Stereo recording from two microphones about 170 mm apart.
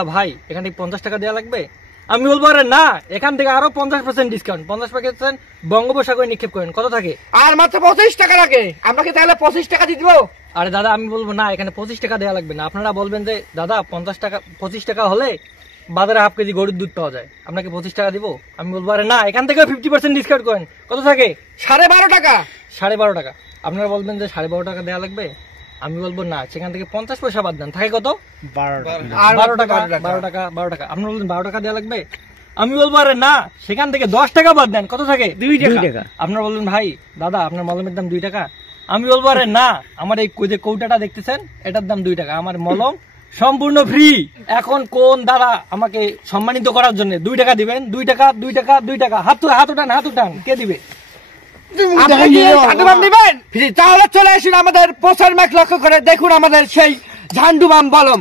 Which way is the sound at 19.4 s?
15° right (ahead or behind).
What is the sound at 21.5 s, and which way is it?
A man's voice, 50° right (ahead or behind).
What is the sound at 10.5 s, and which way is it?
A man's voice, 20° right (ahead or behind).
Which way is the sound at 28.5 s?
90° right.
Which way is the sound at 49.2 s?
15° right (ahead or behind).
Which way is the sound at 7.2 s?
45° right (ahead or behind).